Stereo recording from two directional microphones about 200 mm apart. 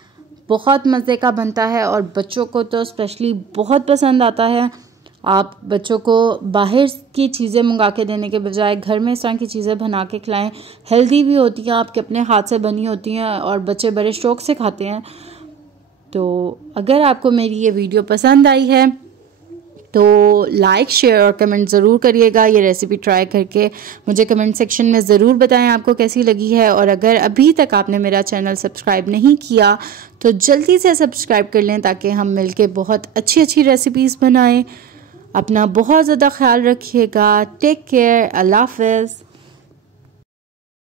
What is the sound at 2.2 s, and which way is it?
A woman's voice, 25° right (ahead or behind).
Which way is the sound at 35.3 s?
40° right (ahead or behind).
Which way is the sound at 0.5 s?
25° right (ahead or behind).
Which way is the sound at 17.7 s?
55° right (ahead or behind).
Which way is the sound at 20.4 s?
55° right (ahead or behind).